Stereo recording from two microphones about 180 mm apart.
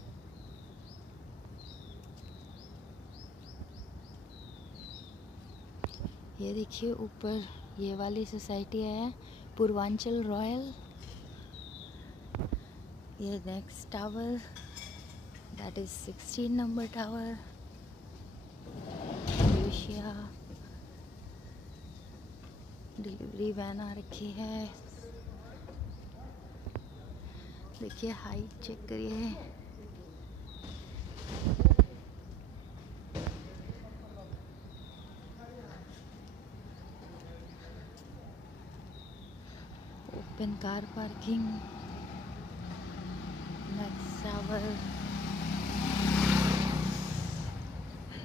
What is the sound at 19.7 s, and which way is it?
Music, 20° left (ahead or behind).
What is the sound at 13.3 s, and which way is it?
A woman's voice, 15° left (ahead or behind).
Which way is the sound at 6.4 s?
25° left (ahead or behind).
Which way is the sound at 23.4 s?
20° left (ahead or behind).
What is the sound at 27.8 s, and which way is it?
Speech, 15° left (ahead or behind).